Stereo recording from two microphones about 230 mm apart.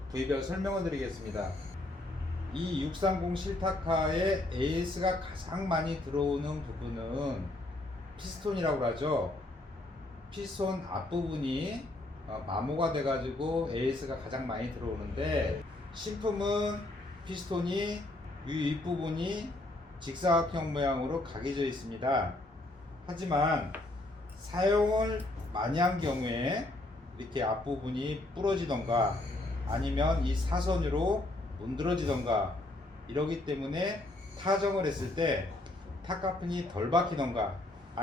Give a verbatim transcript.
부위별 설명을 드리겠습니다. 이 육삼공 실타카에 에이에스가 가장 많이 들어오는 부분은 피스톤이라고 하죠. 피스톤 앞부분이 마모가 돼 가지고 에이에스가 가장 많이 들어오는데, 신품은 피스톤이 위 윗부분이 직사각형 모양으로 각이져 있습니다. 하지만 사용을 많이 한 경우에 이렇게 앞부분이 부러지던가 아니면 이 사선으로 문드러지던가 이러기 때문에 타정을 했을 때 탑가판이 덜 박히던가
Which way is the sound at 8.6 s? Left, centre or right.
Right.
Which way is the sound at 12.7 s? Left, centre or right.
Right.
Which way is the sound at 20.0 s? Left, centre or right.
Centre.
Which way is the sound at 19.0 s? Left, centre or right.
Centre.